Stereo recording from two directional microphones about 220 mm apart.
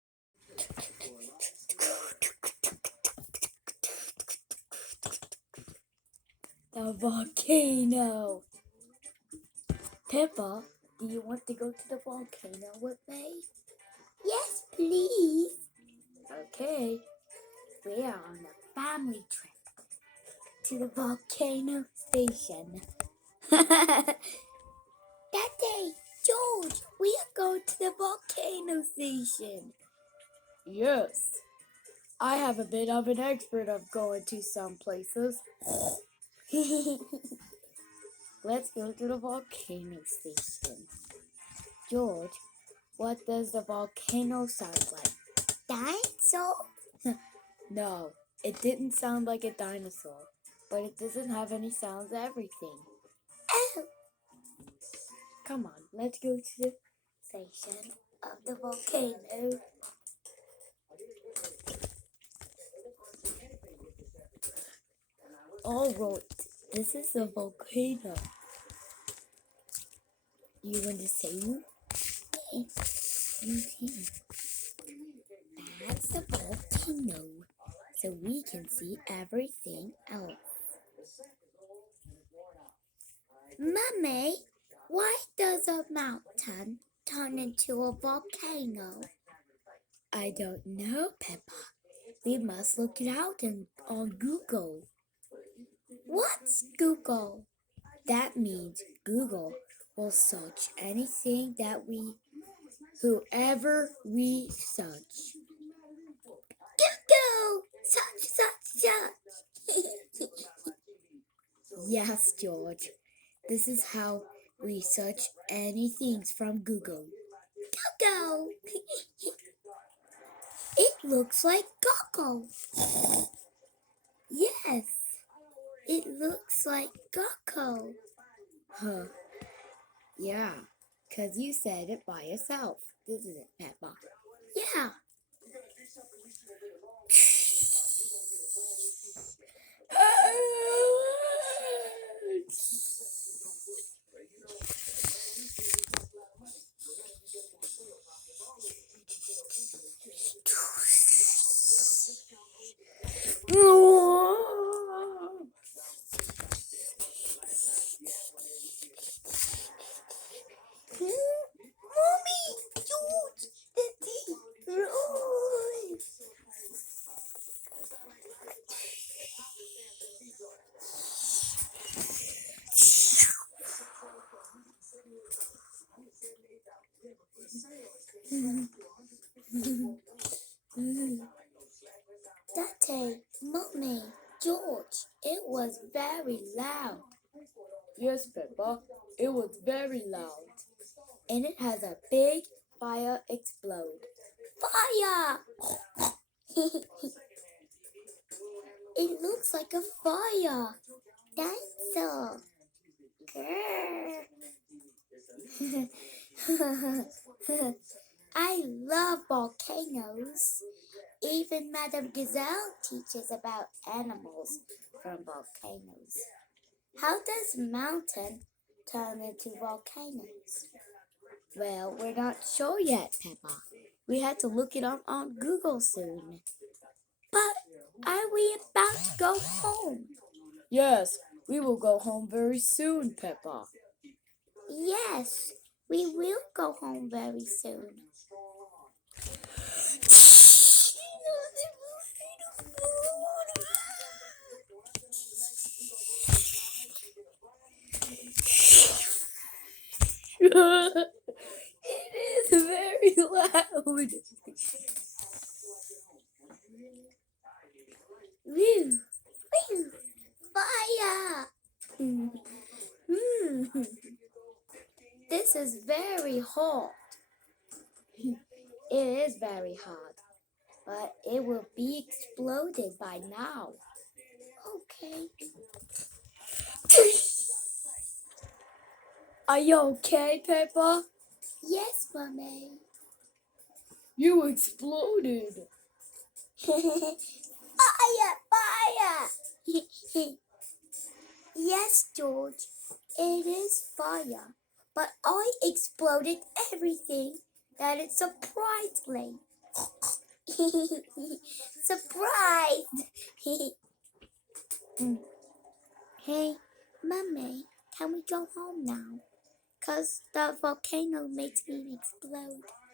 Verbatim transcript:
The volcano. Peppa, do you want to go to the volcano with me? Yes, please. Okay. We are on a family trip to the volcano station. Daddy, George, we are going to the volcano station. Yes. I have a bit of an expert of going to some places. Let's go to the volcano station. George, what does the volcano sound like? Dinosaur? No, it didn't sound like a dinosaur, but it doesn't have any sounds or everything. Oh. Come on, let's go to the station of the volcano. Alright, this is the volcano. You want to say you? Okay. That's the volcano, so we can see everything else. Mummy, why does a mountain turn into a volcano? I don't know, Peppa. We must look it out in, on Google. What's Google? That means Google will search anything that we, whoever we search. Google! Search, search, search! Yes, George. This is how we search anything from Google. Google! It looks like Google. Yes. It looks like Gecko. Huh. Yeah, because you said it by yourself, isn't it, Peppa? Yeah. Daddy, Mommy, George, it was very loud. Yes, Peppa, it was very loud. And it has a big fire explode. Fire! It looks like a fire. Dinosaur. I love volcanoes. Even Madame Gazelle teaches about animals from volcanoes. How does mountain turn into volcanoes? Well, we're not sure yet, Peppa. We have to look it up on Google soon. But are we about to go home? Yes, we will go home very soon, Peppa. Yes, we will go home very soon. It is very loud. Woo! Woo! Fire! Mm. This is very hot. It is very hot, but it will be exploded by now. Okay. Are you okay, Peppa? Yes, Mommy. You exploded. Fire! Fire! Yes, George, it is fire, but I exploded everything. That is surprisingly. Surprise! Hey, Mommy, can we go home now? Because the volcano makes me explode.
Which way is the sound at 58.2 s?
15° left (ahead or behind).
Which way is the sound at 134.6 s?
60° right (ahead or behind).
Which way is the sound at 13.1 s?
Centre (ahead or behind).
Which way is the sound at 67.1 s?
Centre (ahead or behind).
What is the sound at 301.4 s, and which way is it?
A child's voice, 5° left (ahead or behind).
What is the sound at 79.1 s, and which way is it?
A woman's voice, 50° right (ahead or behind).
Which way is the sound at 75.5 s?
45° right (ahead or behind).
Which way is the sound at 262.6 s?
Centre (ahead or behind).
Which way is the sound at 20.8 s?
5° left (ahead or behind).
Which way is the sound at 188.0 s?
10° left (ahead or behind).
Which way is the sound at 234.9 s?
Centre (ahead or behind).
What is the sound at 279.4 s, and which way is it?
Speech, centre (ahead or behind).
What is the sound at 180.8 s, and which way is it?
Speech, 5° left (ahead or behind).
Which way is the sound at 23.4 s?
10° right (ahead or behind).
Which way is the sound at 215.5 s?
10° left (ahead or behind).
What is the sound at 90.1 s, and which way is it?
Speech, 50° right (ahead or behind).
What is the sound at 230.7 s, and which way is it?
A woman's voice, centre (ahead or behind).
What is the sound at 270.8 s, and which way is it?
A woman's voice, 5° left (ahead or behind).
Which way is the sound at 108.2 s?
45° right (ahead or behind).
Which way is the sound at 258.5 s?
5° left (ahead or behind).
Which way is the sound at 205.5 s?
5° left (ahead or behind).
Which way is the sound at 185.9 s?
5° left (ahead or behind).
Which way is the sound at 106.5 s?
45° right (ahead or behind).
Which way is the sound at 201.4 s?
5° left (ahead or behind).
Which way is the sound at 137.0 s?
50° right (ahead or behind).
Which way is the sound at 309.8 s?
Centre (ahead or behind).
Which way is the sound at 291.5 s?
10° left (ahead or behind).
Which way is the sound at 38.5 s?
Centre (ahead or behind).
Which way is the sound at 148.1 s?
30° right (ahead or behind).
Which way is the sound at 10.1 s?
5° right (ahead or behind).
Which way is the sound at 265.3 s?
Centre (ahead or behind).